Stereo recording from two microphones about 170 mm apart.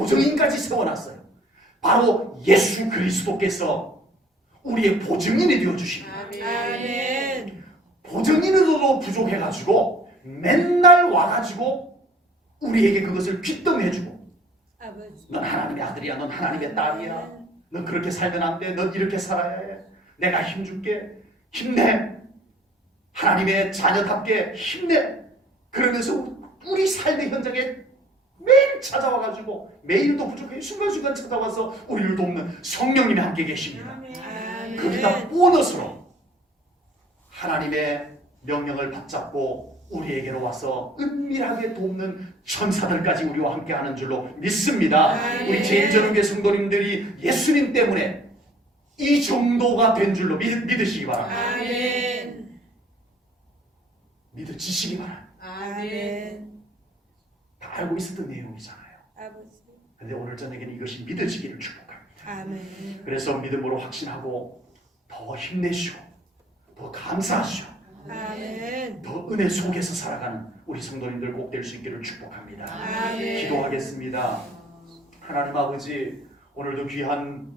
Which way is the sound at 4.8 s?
Centre (ahead or behind).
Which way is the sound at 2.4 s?
Centre (ahead or behind).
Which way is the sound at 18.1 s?
Centre (ahead or behind).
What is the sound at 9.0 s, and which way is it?
Speech, centre (ahead or behind).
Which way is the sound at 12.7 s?
Centre (ahead or behind).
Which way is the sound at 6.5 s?
45° right (ahead or behind).